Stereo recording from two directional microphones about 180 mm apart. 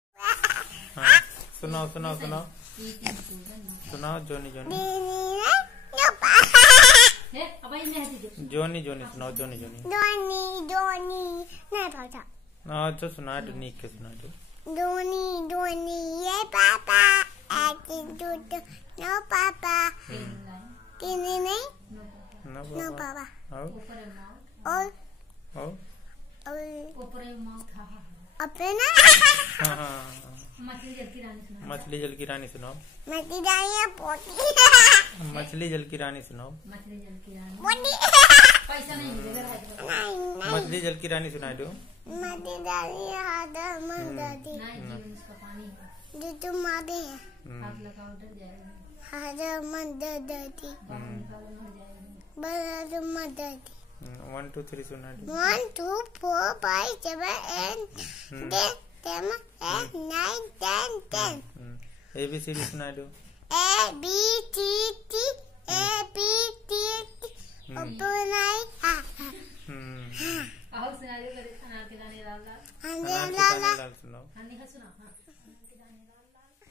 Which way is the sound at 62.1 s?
15° left (ahead or behind).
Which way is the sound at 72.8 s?
Centre (ahead or behind).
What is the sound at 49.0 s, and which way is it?
Child singing, 10° right (ahead or behind).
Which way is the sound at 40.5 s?
10° left (ahead or behind).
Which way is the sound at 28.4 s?
Centre (ahead or behind).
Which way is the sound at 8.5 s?
10° left (ahead or behind).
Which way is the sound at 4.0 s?
15° left (ahead or behind).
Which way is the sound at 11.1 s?
15° left (ahead or behind).